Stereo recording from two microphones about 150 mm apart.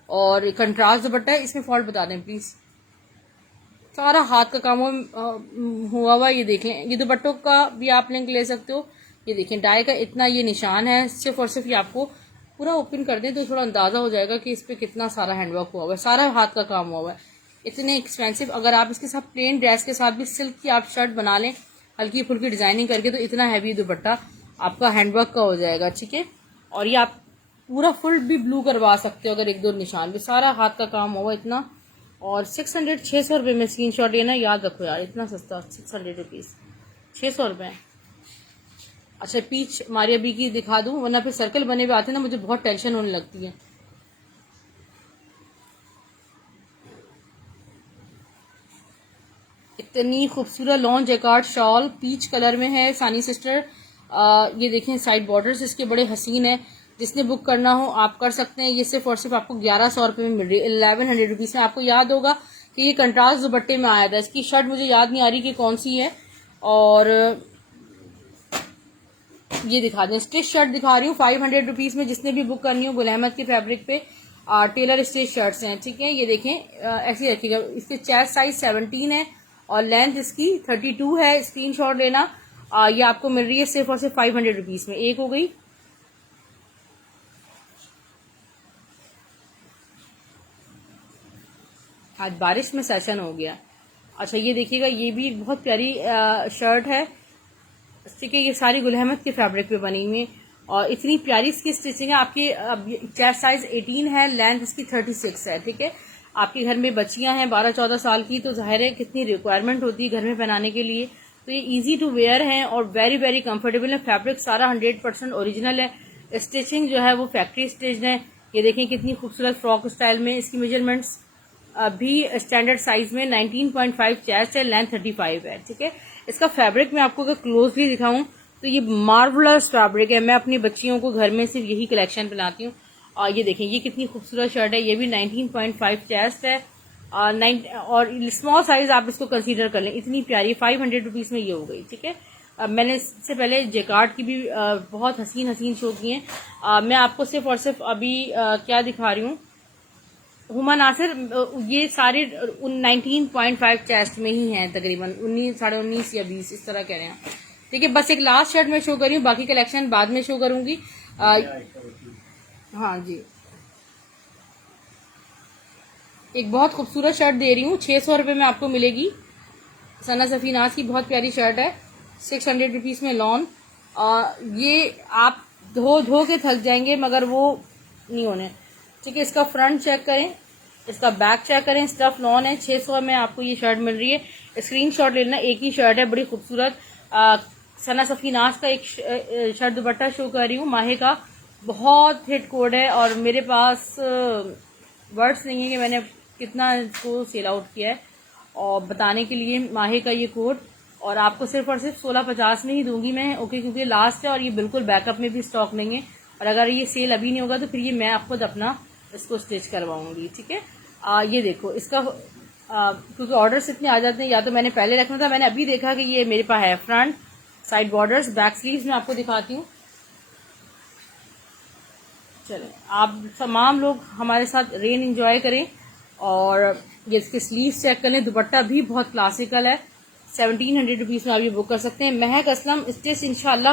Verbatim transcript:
और कंट्रास्ट दुपट्टा है, इसमें फॉल्ट बता दें प्लीज। सारा हाथ का काम हुआ हुआ, ये देख लें। ये दुपट्टों का भी आप लिंक ले सकते हो। ये देखें डाई का इतना ये निशान है, सिर्फ और सिर्फ ये आपको पूरा ओपन कर दें तो थोड़ा अंदाजा हो जाएगा कि इस पे कितना सारा हैंडवर्क हुआ हुआ है, सारा हाथ का काम हुआ हुआ है। इतने एक्सपेंसिव, अगर आप इसके साथ प्लेन ड्रेस के साथ भी सिल्क की आप शर्ट बना लें हल्की फुल्की डिजाइनिंग करके, तो इतना हैवी दुपट्टा आपका हैंडवर्क का हो जाएगा, ठीक है। और ये आप पूरा फुल भी ब्लू करवा सकते हो अगर एक दो निशान भी, सारा हाथ का काम हुआ इतना। और सिक्स हंड्रेड छः सौ रुपये में स्क्रीन शॉट लेना, याद रखो यार इतना सस्ता, सिक्स हंड्रेड रुपीज़ छः सौ रुपये। अच्छा पीच मारिया बी की दिखा दूँ, वरना फिर सर्कल बने हुए आते हैं ना, मुझे बहुत टेंशन होने लगती है। इतनी खूबसूरत long Jaccard shawl peach colour में है सानी सिस्टर। आ, ये देखें साइड बॉर्डर्स इसके बड़े हसीन है। जिसने बुक करना हो आप कर सकते हैं। ये सिर्फ और सिर्फ आपको ग्यारह सौ रुपये में मिल रही है, इलेवन हंड्रेड रुपीज़ में। आपको याद होगा कि ये कंट्रास्ट दुपट्टे में आया था। इसकी शर्ट मुझे याद नहीं आ रही कि कौन सी है। और ये दिखा दें, स्टिच शर्ट दिखा रही हूँ फाइव हंड्रेड रुपीज़ में। जिसने भी बुक करनी हो गुल अहमद के फैब्रिक पे आ, टेलर स्टिच शर्ट्स हैं, ठीक है। ये देखें ऐसे ही रखिएगा। इसके चेस्ट साइज सेवनटीन है और लेंथ इसकी थर्टी टू है। स्क्रीन शॉट लेना। आ, ये आपको मिल रही है सिर्फ और सिर्फ फाइव हंड्रेड रुपीज़ में। एक हो गई। आज बारिश में सेशन हो गया। अच्छा ये देखिएगा, ये भी बहुत प्यारी आ, शर्ट है, ठीक है। ये सारी गुल अहमद के फैब्रिक पे बनी हुई और इतनी प्यारी इसकी स्टिचिंग है। आपकी चेस्ट साइज एटीन है, लेंथ इसकी थर्टी सिक्स है, ठीक है। आपके घर में बच्चियां हैं बारह चौदह साल की, तो जाहिर है कितनी रिक्वायरमेंट होती है घर में पहनाने के लिए। तो ये इजी टू वेयर है और वेरी वेरी कंफर्टेबल है। फैब्रिक सारा हंड्रेड परसेंट ओरिजिनल है। स्टिचिंग जो है वो फैक्ट्री स्टिच्ड है। ये देखें कितनी खूबसूरत फ्रॉक स्टाइल में। इसकी मेजरमेंट्स अभी स्टैंडर्ड साइज में नाइनटीन पॉइंट फाइव चेस्ट है, लेंथ थर्टी फाइव है, ठीक है। इसका फैब्रिक मैं आपको अगर क्लोजली दिखाऊं तो ये मार्वलस फैब्रिक है। मैं अपनी बच्चियों को घर में सिर्फ यही कलेक्शन पहनाती हूँ। और ये देखें ये कितनी खूबसूरत शर्ट है। ये भी नाइनटीन पॉइंट फाइव चेस्ट है और नाइन और स्मॉल साइज आप इसको कंसीडर कर लें। इतनी प्यारी फाइव हंड्रेड रुपीज में ये हो गई, ठीक है। Uh, मैंने इससे पहले जैकार्ड की भी uh, बहुत हसीन हसीन शो की हैं। uh, मैं आपको सिर्फ और सिर्फ अभी uh, क्या दिखा रही हूँ, हुमा नासिर, ये सारे नाइनटीन पॉइंट फाइव चेस्ट में ही हैं, तकरीबन उन्नीस साढ़े उन्नीस या बीस इस तरह कह रहे हैं, ठीक है। बस एक लास्ट शर्ट में शो कर रही हूँ, बाकी कलेक्शन बाद में शो करूंगी। आ, हाँ जी, एक बहुत खूबसूरत शर्ट दे रही हूँ, छह सौ रुपये में आपको मिलेगी। सना सफीनाज की बहुत प्यारी शर्ट है, सिक्स हंड्रेड रुपीज़ में लॉन। ये आप धो धो के थक जाएंगे मगर वो नहीं होने, ठीक है। इसका फ्रंट चेक करें, इसका बैक चेक करें, स्टफ लॉन है। छह सौ में आपको ये शर्ट मिल रही है। स्क्रीनशॉट ले लेना। एक ही शर्ट है, बड़ी खूबसूरत। सना सफीनाज का एक शर्ट दुपट्टा शो कर रही हूँ, माहे का, बहुत हिट कोड है और मेरे पास वर्ड्स नहीं है कि मैंने कितना इसको सेल आउट किया है और बताने के लिए। माहे का ये कोड और आपको सिर्फ और सिर्फ सोलह पचास में ही दूंगी मैं, ओके, क्योंकि लास्ट है और ये बिल्कुल बैकअप में भी स्टॉक नहीं है। और अगर ये सेल अभी नहीं होगा तो फिर ये मैं आपको अपना इसको स्टिच करवाऊंगी, ठीक है। आ, ये देखो इसका आ, क्योंकि ऑर्डर्स इतने आ जाते हैं, या तो मैंने पहले रखना था, मैंने अभी देखा कि ये मेरे पास है। Front side borders, back sleeves में आपको दिखाती हूँ। चलें, आप तमाम लोग हमारे साथ रेन एंजॉय करें और ये इसके स्लीव्स चेक करें। दुपट्टा भी बहुत क्लासिकल है, सेवनटीन हंड्रेड रुपीज़ में आप ये बुक कर सकते हैं। महक असलम स्टिच इंशाल्लाह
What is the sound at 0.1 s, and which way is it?
Speech, 25° left (ahead or behind).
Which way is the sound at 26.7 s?
10° left (ahead or behind).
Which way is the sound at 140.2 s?
15° left (ahead or behind).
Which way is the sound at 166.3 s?
25° left (ahead or behind).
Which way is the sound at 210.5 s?
15° left (ahead or behind).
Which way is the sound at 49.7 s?
20° left (ahead or behind).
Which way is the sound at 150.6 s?
15° left (ahead or behind).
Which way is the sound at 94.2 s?
15° left (ahead or behind).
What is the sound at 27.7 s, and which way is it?
A woman's voice, 25° left (ahead or behind).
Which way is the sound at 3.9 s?
20° left (ahead or behind).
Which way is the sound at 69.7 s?
25° left (ahead or behind).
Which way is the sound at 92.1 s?
20° left (ahead or behind).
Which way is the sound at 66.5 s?
40° left (ahead or behind).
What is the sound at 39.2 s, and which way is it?
Speech, 20° left (ahead or behind).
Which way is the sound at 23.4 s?
20° left (ahead or behind).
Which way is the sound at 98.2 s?
15° left (ahead or behind).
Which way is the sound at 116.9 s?
15° left (ahead or behind).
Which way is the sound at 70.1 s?
30° left (ahead or behind).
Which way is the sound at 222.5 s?
15° left (ahead or behind).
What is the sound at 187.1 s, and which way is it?
A woman's voice, 10° left (ahead or behind).